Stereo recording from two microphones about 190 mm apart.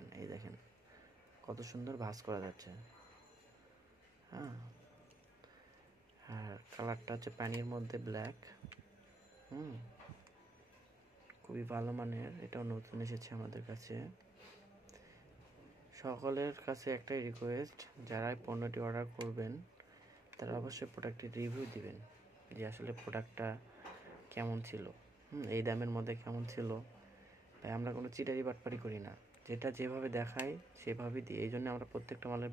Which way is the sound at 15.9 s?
15° right (ahead or behind).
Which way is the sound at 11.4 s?
10° right (ahead or behind).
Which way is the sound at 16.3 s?
15° right (ahead or behind).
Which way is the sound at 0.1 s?
20° right (ahead or behind).